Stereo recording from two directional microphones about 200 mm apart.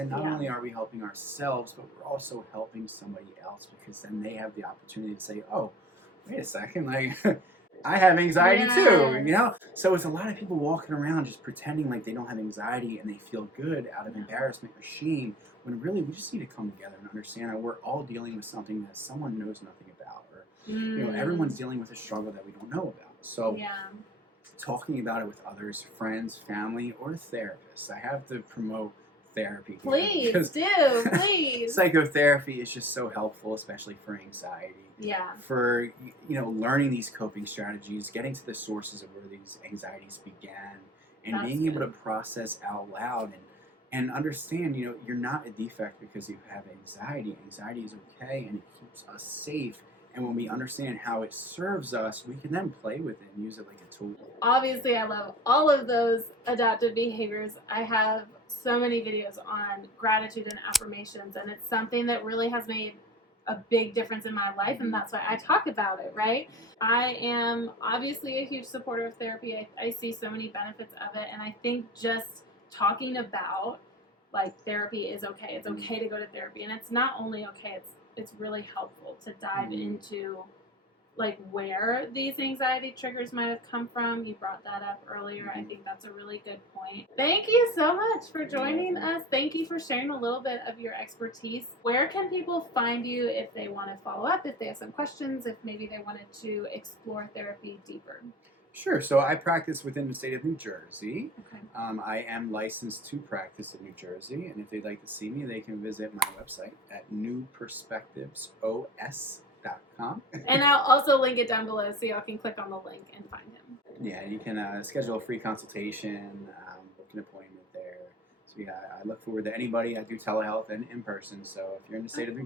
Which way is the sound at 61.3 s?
15° left (ahead or behind).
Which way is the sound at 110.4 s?
20° left (ahead or behind).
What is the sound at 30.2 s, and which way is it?
Speech, 10° right (ahead or behind).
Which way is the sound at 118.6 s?
10° right (ahead or behind).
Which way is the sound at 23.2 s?
10° right (ahead or behind).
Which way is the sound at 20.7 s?
10° right (ahead or behind).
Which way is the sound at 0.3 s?
10° right (ahead or behind).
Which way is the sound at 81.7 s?
20° left (ahead or behind).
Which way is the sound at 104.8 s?
10° right (ahead or behind).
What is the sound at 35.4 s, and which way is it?
Speech, 10° right (ahead or behind).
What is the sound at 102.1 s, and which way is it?
Speech, 10° right (ahead or behind).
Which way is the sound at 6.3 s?
10° right (ahead or behind).